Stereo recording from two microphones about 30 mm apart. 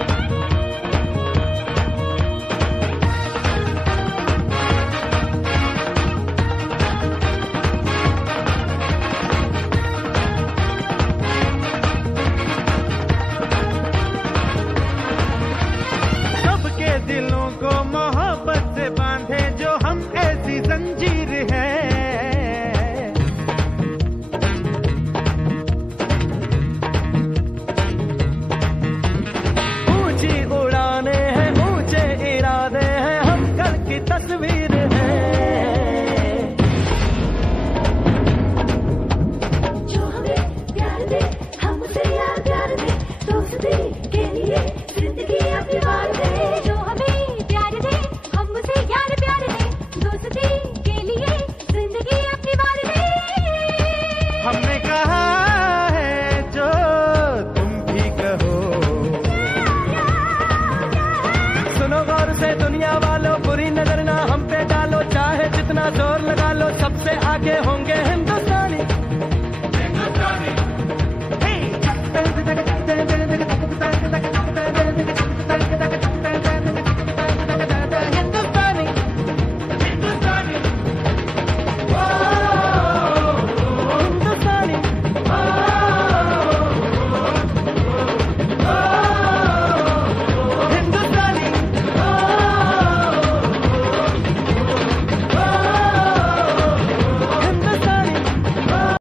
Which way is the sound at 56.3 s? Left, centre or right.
Left.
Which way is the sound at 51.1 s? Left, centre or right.
Left.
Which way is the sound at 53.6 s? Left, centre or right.
Left.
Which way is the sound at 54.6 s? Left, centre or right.
Left.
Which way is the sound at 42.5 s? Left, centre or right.
Left.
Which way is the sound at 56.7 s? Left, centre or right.
Left.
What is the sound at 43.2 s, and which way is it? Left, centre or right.
Music, left.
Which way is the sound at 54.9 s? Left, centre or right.
Left.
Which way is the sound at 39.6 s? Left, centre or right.
Left.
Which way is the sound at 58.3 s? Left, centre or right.
Left.